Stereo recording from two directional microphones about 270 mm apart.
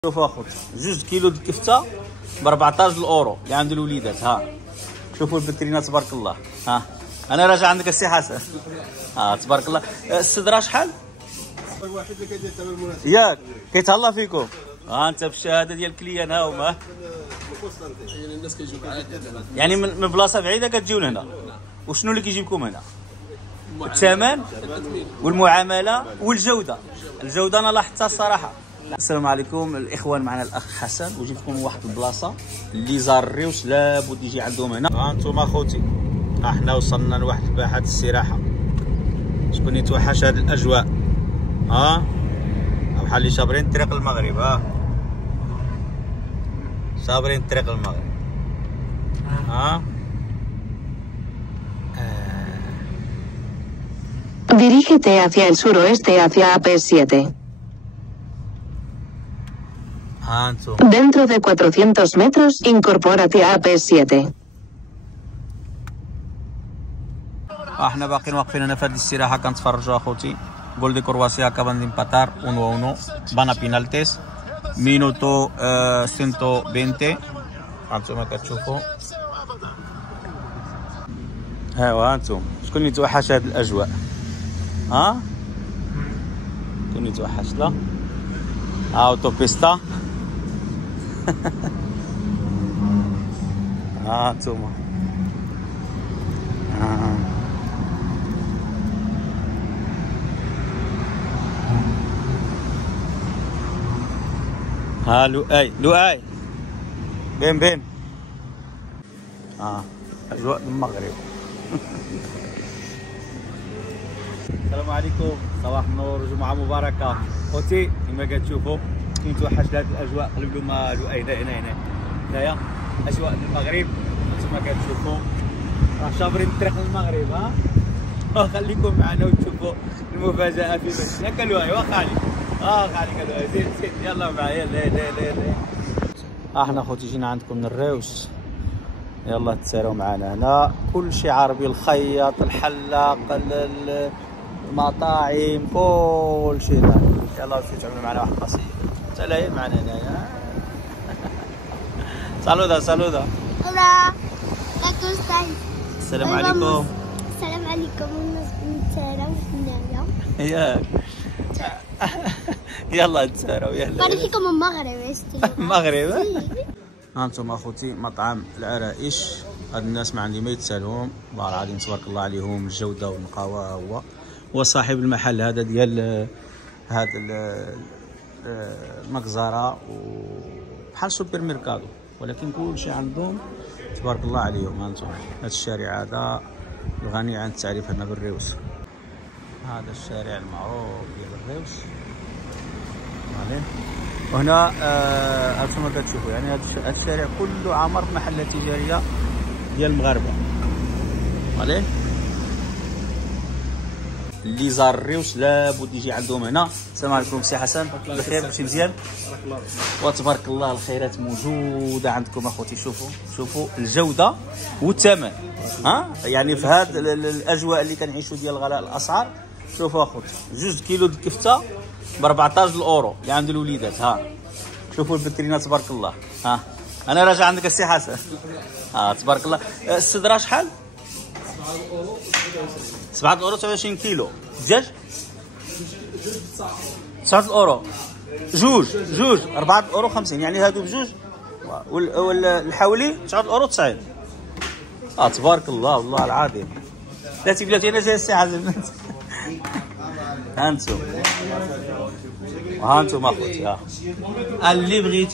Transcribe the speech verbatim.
شوف اخوت، جوج كيلو د الكفته ب أربعطاش اورو اللي عند الوليدات. ها شوفوا البترينه تبارك الله. ها انا راجع عندك السي حسن. ها تبارك الله. الصدره شحال؟ واحد اللي كيدير تما المناسب ياك كيتهلا فيكم. ها انت بالشهاده ديال الكليان ها هما. يعني الناس كيجيو بعاد يعني من بلاصه بعيده كتجيو لهنا. وشنو اللي كيجيبكم هنا؟ الثمن والمعامله والجوده. الجوده انا لاحظتها الصراحه. السلام عليكم الاخوان، معنا الاخ حسن وجبتكم لواحد البلاصه اللي زاريوش لابد يجي عندهم هنا. ها انتم اخوتي، احنا وصلنا لواحد الباحه الاستراحه. شكون يتوحش هذه الاجواء؟ ها بحال اللي شابرين طريق المغرب. ها شابرين طريق المغرب. ها Dirígete hacia el suroeste hacia A P siete. Dentro de cuatrocientos metros, incorpórate a A P siete. احنا باقيين واقفين هنا في هذه الاستراحه كنتفرجوا اخوتي. جول دي كرواسيا acaban de empatar uno a uno. van a penaltis. minuto ciento veinte. هانتوما كتشوفوا. ها هانتوما شكون اللي توحش هذه الاجواء؟ ها شكون اللي توحش؟ لا اوتوبيستا. ها انتوما ها ها لؤي لؤي بين بين. ها اجواء المغرب. السلام عليكم، صباح النور وجمعه مباركه. خوتي كما كتشوفوا كاين توحش لهاد الاجواء. قلبوا ما لؤي هنا هنا هنا هنايا اجواء المغرب كما كتشوفوا. راه شابرين طريق المغرب. ها خليكم معنا وتشوفوا المفاجاه في مشي. ياك لؤي واخا عليك واخا عليك لؤي. زيد زيد يلا معايا. يلا يلا يلا. احنا خوتي جينا عندكم من الريوش. يلا تسيروا معنا هنا. كلشي عربي، الخياط، الحلاق، المطاعم، كلشي هنا. يلا مشيو تعملوا معنا واحد القصيده. حتى لا هي معنا هنايا. سالودا سالودا. Hola. ¿Cómo estáis? السلام عليكم. السلام عليكم. نتساراو هنايا. ياك. يلا نتساراو يلا. Parece como المغرب este. المغرب. ها انتم اخوتي مطعم العرائش. هاد الناس ما عندي ما يتسالهم، والله العظيم تبارك الله عليهم. الجوده والنقاوه. هو هو صاحب المحل هذا ديال هذا المجزره وبحال سوبر ميركادو، ولكن كلشي عندهم تبارك الله عليهم. هانتوما هذا الشارع هذا الغني عن التعريف هنا بالريوس. هذا الشارع المعروف ديال الريوس. وهنا هانتوما آه كتشوفوا يعني هذا الشارع كله عامر بمحلات تجاريه ديال المغاربه. فهمتي؟ اللي زار الريوس لابد يجي عندهم هنا. السلام عليكم سي حسن، بخير؟ ماشي مزيان؟ وتبارك الله الخيرات موجوده عندكم اخوتي. شوفوا شوفوا الجوده والثمن. ها يعني في هذه الاجواء اللي كنعيشوا ديال غلاء الاسعار. شوفوا اخوتي، جوج كيلو د الكفته ب أربعطاش اورو اللي عند الوليدات. ها شوفوا البترينه تبارك الله. ها انا راجع عندك السي حسن. ها تبارك الله. الصدره شحال؟ سبعة اورو تسعة وعشرين كيلو. الدجاج تسعة اورو. جوج جوج أربعة اورو خمسين، يعني هادو بجوج. والحولي تسعة اورو تسعين. اه تبارك الله والله العظيم. بلاتي بلاتي انا جاي السي حسن. هانتوما هانتوما اخوتي. ها اللي بغيتي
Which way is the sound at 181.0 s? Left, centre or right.
Centre.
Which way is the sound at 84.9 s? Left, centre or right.
Centre.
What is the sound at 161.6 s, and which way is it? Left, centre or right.
Speech, centre.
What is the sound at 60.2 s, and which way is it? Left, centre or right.
Speech, centre.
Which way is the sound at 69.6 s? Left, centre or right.
Centre.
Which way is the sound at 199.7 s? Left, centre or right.
Left.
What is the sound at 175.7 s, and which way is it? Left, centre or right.
A man's voice, centre.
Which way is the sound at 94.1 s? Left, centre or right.
Centre.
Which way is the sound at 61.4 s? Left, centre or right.
Right.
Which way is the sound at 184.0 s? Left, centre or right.
Centre.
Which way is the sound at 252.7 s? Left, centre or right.
Centre.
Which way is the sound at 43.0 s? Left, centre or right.
Centre.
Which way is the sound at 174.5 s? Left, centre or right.
Left.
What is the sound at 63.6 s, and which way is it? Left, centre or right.
Speech, right.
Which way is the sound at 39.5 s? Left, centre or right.
Centre.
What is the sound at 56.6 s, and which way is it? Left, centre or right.
Speech, right.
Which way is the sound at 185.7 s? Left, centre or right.
Centre.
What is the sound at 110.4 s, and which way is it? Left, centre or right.
Speech, centre.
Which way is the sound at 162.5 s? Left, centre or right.
Centre.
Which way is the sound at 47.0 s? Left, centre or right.
Centre.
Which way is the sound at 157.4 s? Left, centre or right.
Centre.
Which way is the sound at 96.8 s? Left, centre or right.
Centre.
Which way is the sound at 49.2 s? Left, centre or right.
Centre.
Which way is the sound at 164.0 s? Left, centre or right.
Centre.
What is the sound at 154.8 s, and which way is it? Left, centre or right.
A child's voice, centre.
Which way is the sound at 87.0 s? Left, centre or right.
Left.